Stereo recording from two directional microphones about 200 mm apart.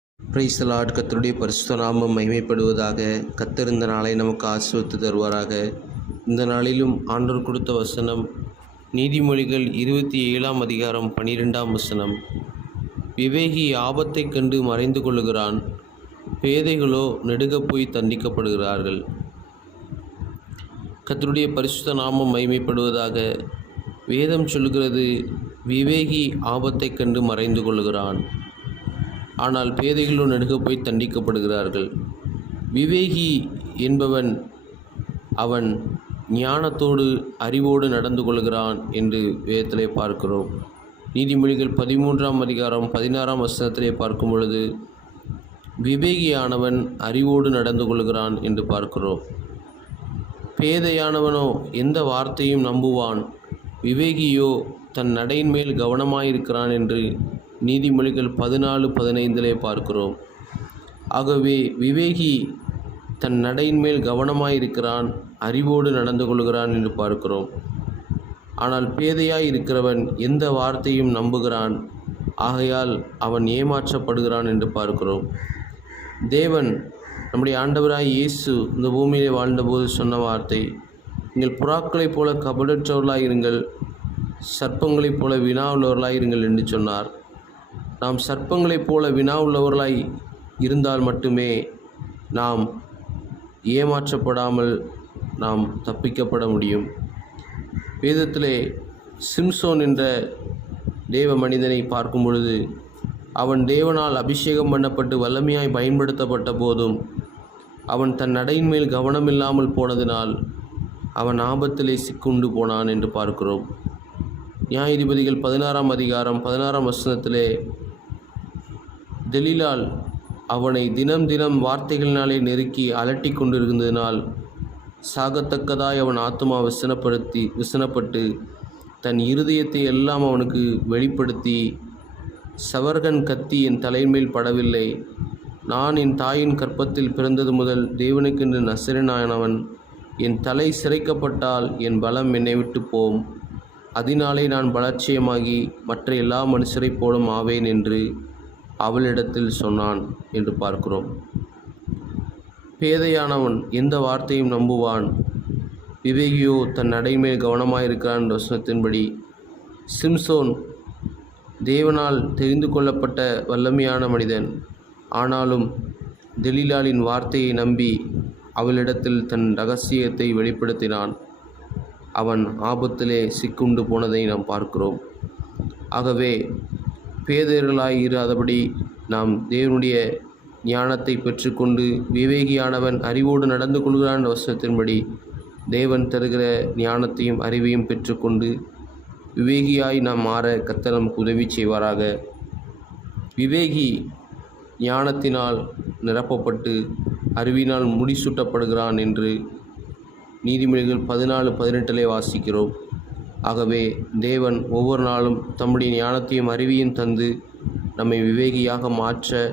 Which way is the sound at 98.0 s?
15° right (ahead or behind).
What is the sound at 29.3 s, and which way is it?
Speech, 25° right (ahead or behind).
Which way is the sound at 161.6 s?
10° right (ahead or behind).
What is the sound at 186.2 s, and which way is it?
Speech, 10° right (ahead or behind).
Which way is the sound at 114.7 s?
15° right (ahead or behind).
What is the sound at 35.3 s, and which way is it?
Speech, 20° right (ahead or behind).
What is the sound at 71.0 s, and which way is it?
Speech, centre (ahead or behind).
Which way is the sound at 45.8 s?
20° right (ahead or behind).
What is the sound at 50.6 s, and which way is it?
A man's voice, 20° right (ahead or behind).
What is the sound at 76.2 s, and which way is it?
Speech, 15° right (ahead or behind).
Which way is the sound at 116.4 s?
15° right (ahead or behind).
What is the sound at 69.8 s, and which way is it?
Speech, 15° right (ahead or behind).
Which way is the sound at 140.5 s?
15° right (ahead or behind).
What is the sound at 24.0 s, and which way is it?
Speech, 25° right (ahead or behind).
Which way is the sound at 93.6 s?
15° right (ahead or behind).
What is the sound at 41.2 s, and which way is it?
Speech, 20° right (ahead or behind).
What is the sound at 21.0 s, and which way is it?
A man's voice, 25° right (ahead or behind).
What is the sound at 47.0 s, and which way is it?
A man's voice, 20° right (ahead or behind).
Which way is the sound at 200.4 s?
10° right (ahead or behind).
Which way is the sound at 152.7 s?
15° right (ahead or behind).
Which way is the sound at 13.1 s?
30° right (ahead or behind).